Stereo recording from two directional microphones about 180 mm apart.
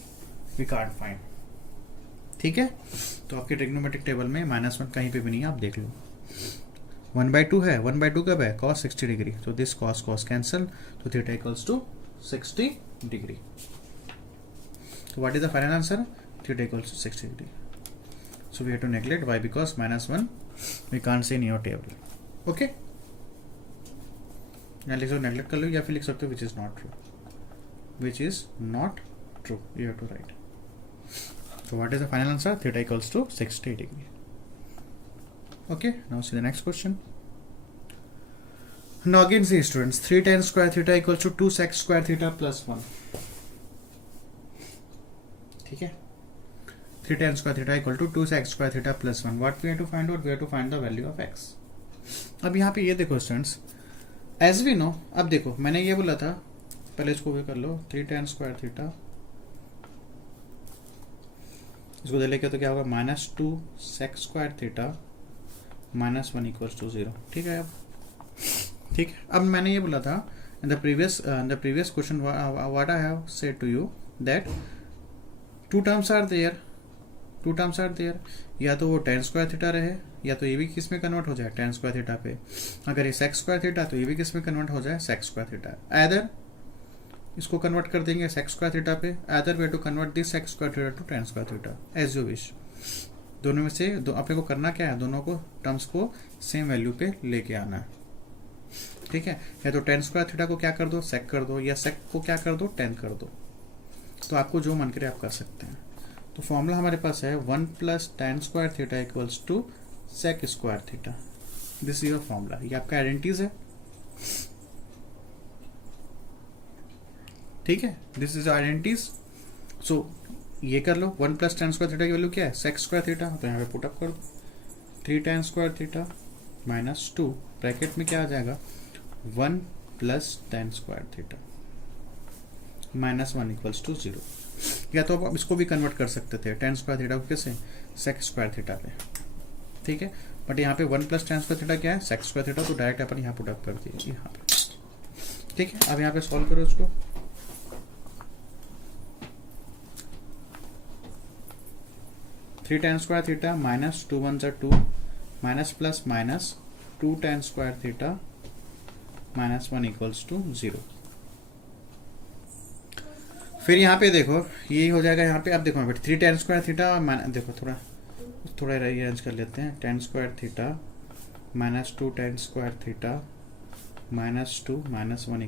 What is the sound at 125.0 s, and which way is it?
Speech, 70° left (ahead or behind).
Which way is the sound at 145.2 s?
70° left (ahead or behind).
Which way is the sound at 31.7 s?
75° left (ahead or behind).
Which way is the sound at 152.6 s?
65° left (ahead or behind).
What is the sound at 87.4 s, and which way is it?
Speech, 70° left (ahead or behind).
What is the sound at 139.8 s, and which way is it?
Speech, 70° left (ahead or behind).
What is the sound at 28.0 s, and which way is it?
Speech, 70° left (ahead or behind).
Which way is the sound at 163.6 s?
70° left (ahead or behind).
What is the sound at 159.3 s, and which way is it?
Speech, 65° left (ahead or behind).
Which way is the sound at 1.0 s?
50° left (ahead or behind).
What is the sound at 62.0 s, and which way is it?
Speech, 70° left (ahead or behind).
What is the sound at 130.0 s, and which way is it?
Speech, 65° left (ahead or behind).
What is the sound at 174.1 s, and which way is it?
Speech, 65° left (ahead or behind).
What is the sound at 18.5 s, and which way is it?
Speech, 70° left (ahead or behind).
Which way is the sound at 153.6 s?
70° left (ahead or behind).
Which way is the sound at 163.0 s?
50° left (ahead or behind).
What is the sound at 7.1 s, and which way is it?
Speech, 65° left (ahead or behind).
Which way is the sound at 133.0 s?
65° left (ahead or behind).